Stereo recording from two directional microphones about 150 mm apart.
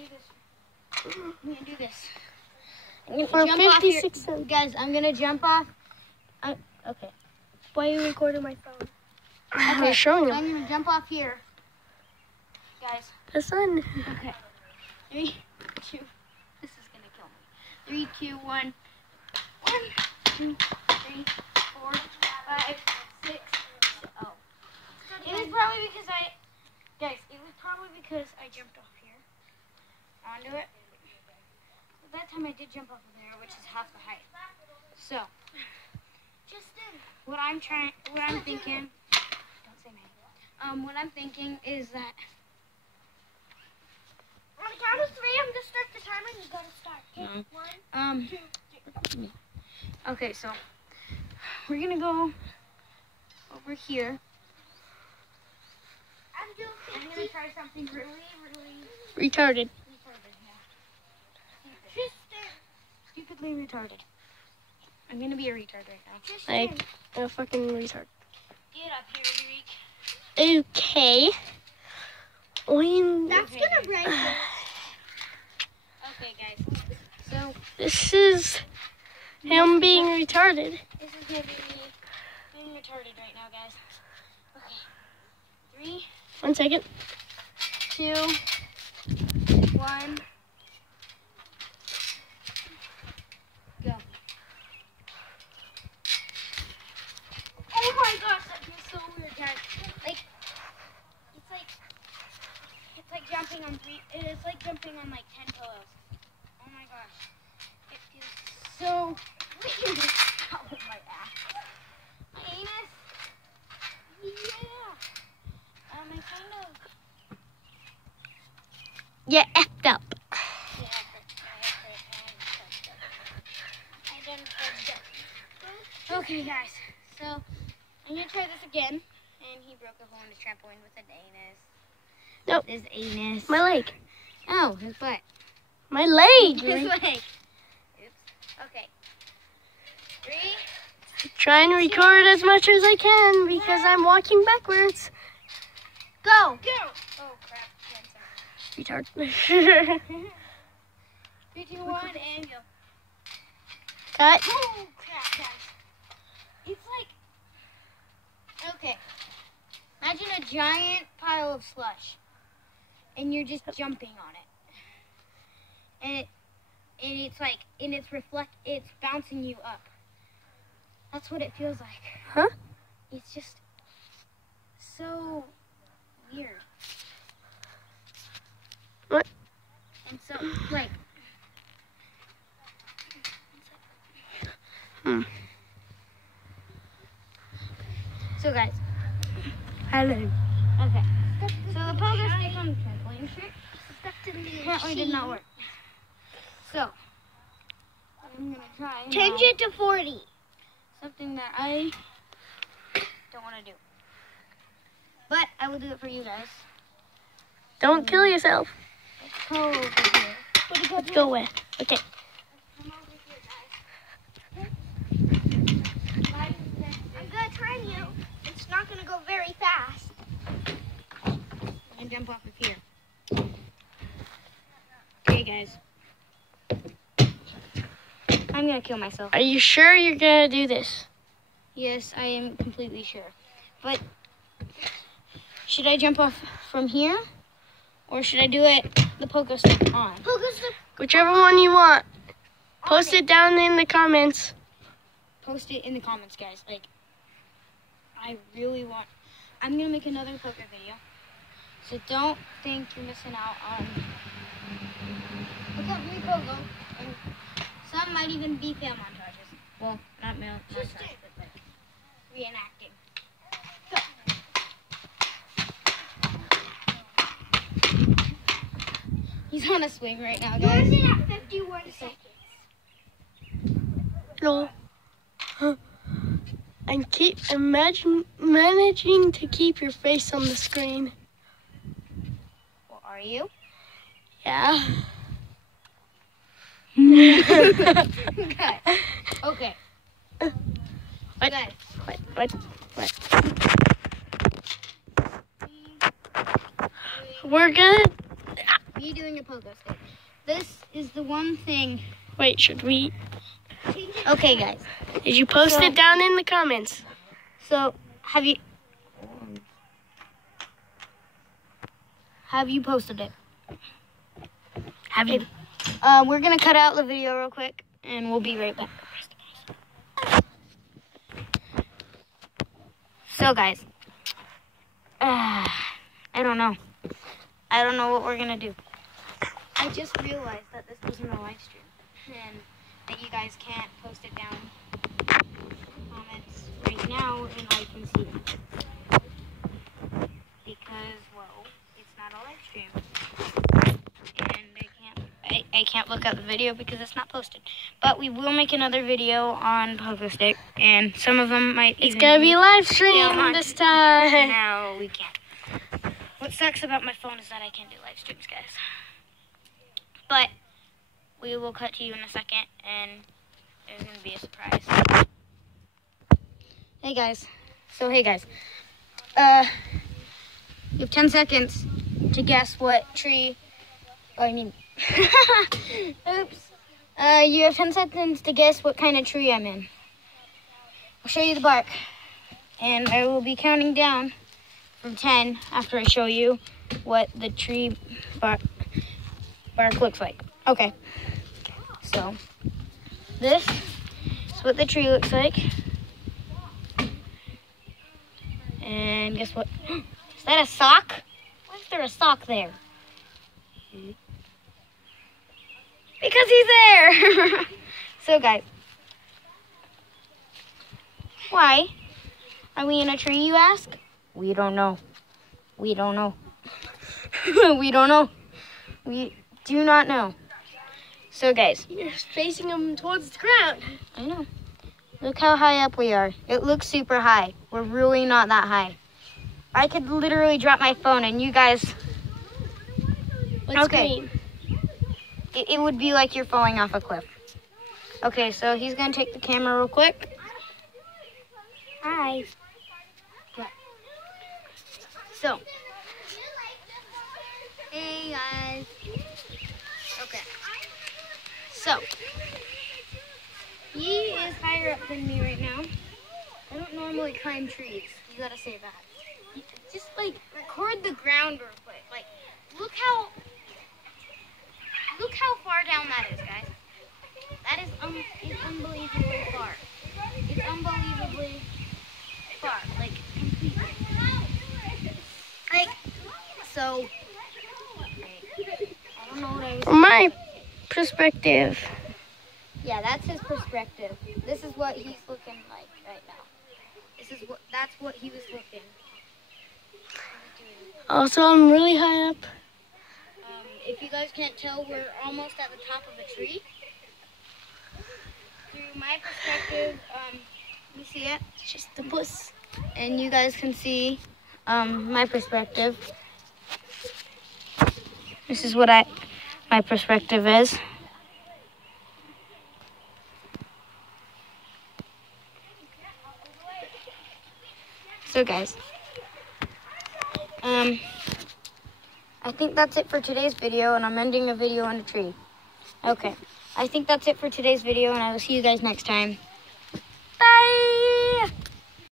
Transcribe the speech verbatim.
do this. I'm gonna do this. I'm gonna jump off here. Guys, I'm gonna jump off. I, okay. Why are you recording my phone? Okay, I'm showing so I'm gonna jump off here. Guys. The sun. Okay. Three, two. This is gonna kill me. Three, two, one. One, two, three, four, five, six. Oh. It was probably because I, guys. It was probably because I jumped off here onto it. But that time I did jump off of there, which is half the height. So, Justin, what I'm trying, what I'm thinking. Don't say my name. Um, what I'm thinking is that. On the count of three, I'm gonna start the timer, and you gotta start. Okay? No. One, um, two, three. Okay, so we're gonna go over here. I'm doing fifty. I'm gonna try something really, really retarded. Retarded, yeah. Tristan. Stupidly retarded. I'm gonna be a retard right now. Tristan. Like a fucking retard. Get up here, Greek. Okay. When That's gonna break it. Okay, guys. So this is him being retarded. This is gonna be me being retarded right now, guys. Okay. Three. One second. Two. One. Go. Oh my gosh, that feels so weird, guys. Like, it's like. It's like jumping on three, it's like jumping on like ten pillows. Oh my gosh. It feels so weird. That was my ass. My anus. Yeah. Um, I kind of. Yeah, effed up. Yeah, I done fucked up. Okay, guys. So, I'm going to try this again. And he broke a hole in his trampoline with an anus. Nope. His anus. My leg. Oh, his butt. My leg. His leg. Oops. Okay. Three. Try and record as much as I can because I'm walking backwards. Go. Go. Oh, crap. Retard. Three, two, one, and go. Cut. Oh, crap, guys. It's like, okay. Imagine a giant pile of slush. And you're just jumping on it, and it, and it's like, and it's reflect, it's bouncing you up. That's what it feels like. Huh? It's just so weird. What? And so, like, hmm. So, guys. Hello. Okay. So the pogo stick on the trampoline apparently did not work. So I'm gonna try. Change it to forty. Something that I don't want to do, but I will do it for you guys. Don't um, kill yourself. Let's go over here. What go Let's go where? Okay. Come over here, guys. I'm gonna train you. It's not gonna go very fast. And jump off of here. Okay, guys. I'm gonna kill myself. Are you sure you're gonna do this? Yes, I am completely sure. But should I jump off from here, or should I do it the pogo stick on? Pogo stick. Whichever one you want. Post it down in the comments. Post it in the comments, guys. Like, I really want. I'm gonna make another poker video. So don't think you're missing out on. Look at me, pogo. And some might even be fail montages. Well, not fail montages, but like reenacting. Go. He's on a swing right now, guys. Yours is at fifty-one seconds. No. And keep imagine managing to keep your face on the screen. Well, are you? Yeah. Okay. Okay. What? Okay. What? What? What? We're gonna be doing a pogo stick. This is the one thing. Wait, should we? Okay, guys. Did you post so, it down in the comments? So, have you have you posted it? Have you? Uh, we're gonna cut out the video real quick, and we'll be right back. So, guys, uh, I don't know. I don't know what we're gonna do. I just realized that this wasn't a live stream, and that you guys can't post it down in the comments right now, and I can see it. Because, well, it's not a live stream. And I can't, I, I can't look at the video because it's not posted. But we will make another video on Pogo Stick, and some of them might It's gonna be live stream this time. No, we can't. What sucks about my phone is that I can't do live streams, guys. But we will cut to you in a second, and there's going to be a surprise. Hey, guys. So, hey, guys. Uh, you have ten seconds to guess what tree... Oh, I mean... Oops. Uh, you have ten seconds to guess what kind of tree I'm in. I'll show you the bark. And I will be counting down from ten after I show you what the tree bark, bark looks like. Okay. So, this is what the tree looks like. And guess what? Is that a sock? Why is there a sock there? Because he's there! So, guys. Why are we in a tree, you ask? We don't know. We don't know. We don't know. We do not know. So, guys. You're facing them towards the ground. I know. Look how high up we are. It looks super high. We're really not that high. I could literally drop my phone and you guys... What's okay. green? It, it would be like you're falling off a cliff. Okay, so he's going to take the camera real quick. Hi. Yeah. So. Hey, guys. Okay. So, he is higher up than me right now. I don't normally climb trees. You gotta say that. Just, like, record the ground real quick. Like, look how, look how far down that is, guys. That is, um, is unbelievably far. It's unbelievably far. Like, completely. Like, so, okay. I don't know what I was saying. My perspective. Yeah, that's his perspective. This is what he's looking like right now. This is what that's what he was looking. Also, I'm really high up. Um, if you guys can't tell, we're almost at the top of a tree. Through my perspective, um, you see it? It's just the puss. And you guys can see um, my perspective. This is what I. My perspective is. So, guys, um, I think that's it for today's video, and I'm ending a video on a tree. Okay, I think that's it for today's video, and I will see you guys next time. Bye!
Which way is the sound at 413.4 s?
35° right (ahead or behind).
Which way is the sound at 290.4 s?
20° left (ahead or behind).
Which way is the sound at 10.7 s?
25° left (ahead or behind).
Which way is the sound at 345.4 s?
5° left (ahead or behind).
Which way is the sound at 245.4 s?
55° left (ahead or behind).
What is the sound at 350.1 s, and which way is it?
Speech, 15° left (ahead or behind).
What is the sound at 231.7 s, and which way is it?
A woman's voice, 70° left (ahead or behind).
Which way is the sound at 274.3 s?
15° right (ahead or behind).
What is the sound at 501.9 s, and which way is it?
Speech, 45° right (ahead or behind).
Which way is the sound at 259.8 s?
65° left (ahead or behind).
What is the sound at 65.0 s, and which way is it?
Speech, 85° left.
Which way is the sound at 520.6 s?
Centre (ahead or behind).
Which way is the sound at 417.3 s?
10° right (ahead or behind).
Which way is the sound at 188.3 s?
90° left.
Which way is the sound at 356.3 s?
10° left (ahead or behind).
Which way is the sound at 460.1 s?
20° left (ahead or behind).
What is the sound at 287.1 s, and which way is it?
Speech, 5° right (ahead or behind).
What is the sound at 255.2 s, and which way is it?
Vehicle, 5° right (ahead or behind).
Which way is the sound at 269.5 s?
30° left (ahead or behind).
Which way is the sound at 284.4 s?
15° right (ahead or behind).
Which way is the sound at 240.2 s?
15° right (ahead or behind).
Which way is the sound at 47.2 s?
90° left.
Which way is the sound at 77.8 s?
5° right (ahead or behind).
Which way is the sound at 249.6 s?
60° left (ahead or behind).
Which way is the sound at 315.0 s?
5° right (ahead or behind).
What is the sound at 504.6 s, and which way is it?
A woman's voice, 15° left (ahead or behind).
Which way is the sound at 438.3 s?
10° left (ahead or behind).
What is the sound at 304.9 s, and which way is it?
Speech, 15° right (ahead or behind).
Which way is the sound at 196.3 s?
15° left (ahead or behind).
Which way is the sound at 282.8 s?
20° left (ahead or behind).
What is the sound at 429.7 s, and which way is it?
Speech, 15° right (ahead or behind).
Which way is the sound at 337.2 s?
10° right (ahead or behind).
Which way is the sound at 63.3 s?
30° left (ahead or behind).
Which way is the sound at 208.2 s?
10° right (ahead or behind).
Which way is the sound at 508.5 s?
Centre (ahead or behind).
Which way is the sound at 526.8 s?
5° left (ahead or behind).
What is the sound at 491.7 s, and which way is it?
Speech, 30° left (ahead or behind).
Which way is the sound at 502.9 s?
55° left (ahead or behind).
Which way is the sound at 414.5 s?
15° right (ahead or behind).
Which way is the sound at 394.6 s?
10° left (ahead or behind).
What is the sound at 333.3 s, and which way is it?
A woman's voice, 10° right (ahead or behind).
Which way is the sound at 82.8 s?
40° left (ahead or behind).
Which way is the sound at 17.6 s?
10° left (ahead or behind).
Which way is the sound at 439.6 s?
15° left (ahead or behind).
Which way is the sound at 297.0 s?
10° left (ahead or behind).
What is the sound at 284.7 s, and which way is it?
Speech, 40° right (ahead or behind).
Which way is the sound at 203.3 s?
10° left (ahead or behind).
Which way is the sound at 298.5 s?
20° right (ahead or behind).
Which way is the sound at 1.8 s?
65° left (ahead or behind).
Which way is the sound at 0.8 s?
15° left (ahead or behind).